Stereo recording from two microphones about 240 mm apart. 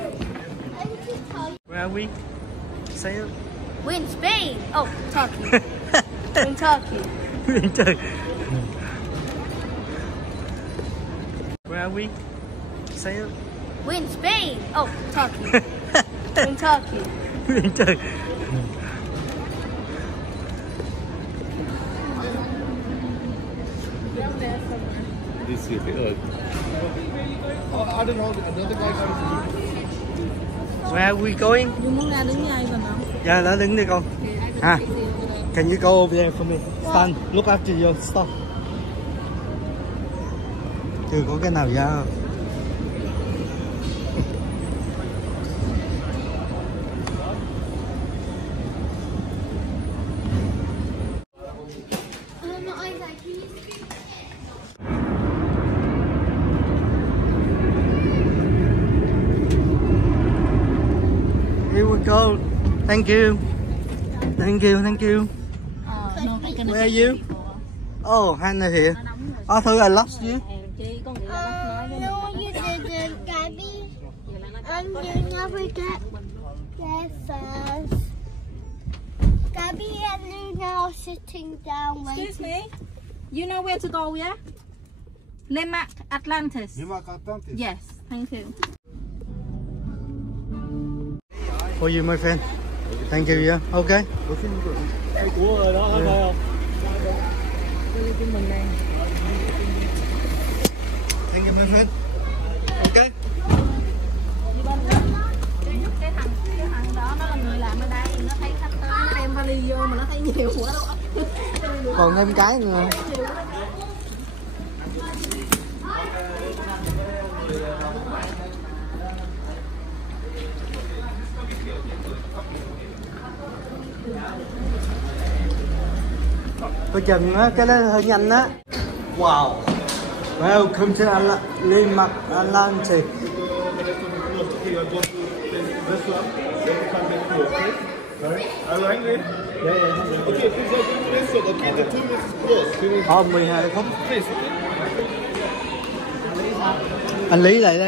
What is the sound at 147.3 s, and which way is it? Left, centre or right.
A man's voice, centre.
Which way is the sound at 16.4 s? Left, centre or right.
Centre.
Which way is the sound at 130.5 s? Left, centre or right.
Centre.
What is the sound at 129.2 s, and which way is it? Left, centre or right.
Speech, centre.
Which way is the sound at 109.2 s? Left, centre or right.
Centre.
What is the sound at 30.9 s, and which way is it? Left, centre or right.
Speech, centre.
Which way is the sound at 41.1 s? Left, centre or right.
Centre.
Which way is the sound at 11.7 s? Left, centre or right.
Centre.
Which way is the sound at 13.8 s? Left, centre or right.
Centre.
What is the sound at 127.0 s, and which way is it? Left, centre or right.
A man's voice, centre.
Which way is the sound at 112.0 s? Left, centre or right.
Right.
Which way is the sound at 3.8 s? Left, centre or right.
Centre.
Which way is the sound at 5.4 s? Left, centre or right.
Centre.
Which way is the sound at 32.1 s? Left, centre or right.
Centre.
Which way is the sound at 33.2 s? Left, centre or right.
Centre.